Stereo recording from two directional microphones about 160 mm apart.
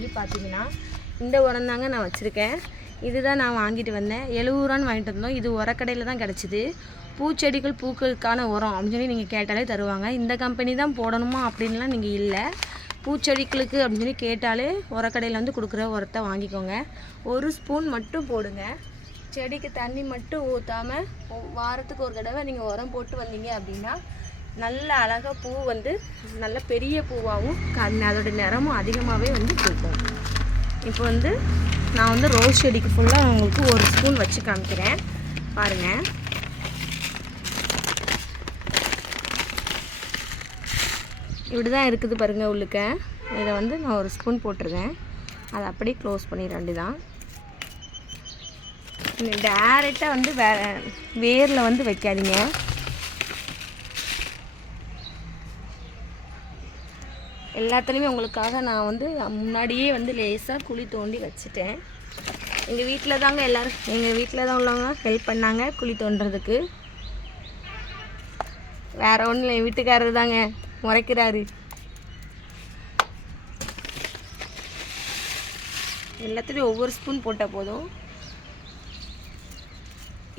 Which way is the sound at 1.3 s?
15° left (ahead or behind).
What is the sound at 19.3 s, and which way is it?
A woman's voice, 15° left (ahead or behind).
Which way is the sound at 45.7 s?
5° left (ahead or behind).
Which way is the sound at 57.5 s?
15° left (ahead or behind).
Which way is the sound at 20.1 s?
20° left (ahead or behind).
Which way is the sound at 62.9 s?
15° left (ahead or behind).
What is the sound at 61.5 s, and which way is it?
Speech, 30° left (ahead or behind).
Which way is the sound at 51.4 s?
15° left (ahead or behind).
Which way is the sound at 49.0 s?
40° left (ahead or behind).